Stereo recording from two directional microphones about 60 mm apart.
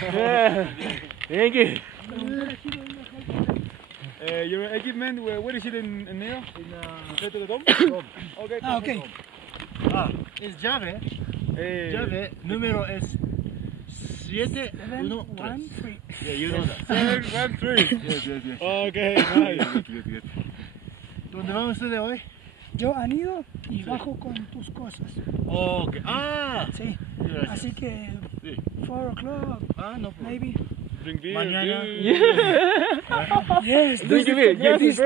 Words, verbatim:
Thank you. Uh, your equipment, where is it in, in there? In uh, the dome? Okay. Ah, okay. Ah, it's llave. Eh, llave, número es siete uno tres. Yeah, you know that. seven one three. Yes, yes, yes. Okay, nice. Good, good, good. ¿Dónde van ustedes hoy? Yo anido y sí. Bajo con tus cosas. Oh, okay. Ah, sí. Gracias. Así que sí. Four o'clock. Ah, no. Maybe. Drink beer. Mañana. Yeah. Yes. Drink beer. Yes.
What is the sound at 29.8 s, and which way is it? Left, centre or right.
Speech, centre.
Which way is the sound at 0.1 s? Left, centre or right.
Right.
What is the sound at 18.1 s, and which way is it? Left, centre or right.
Speech, left.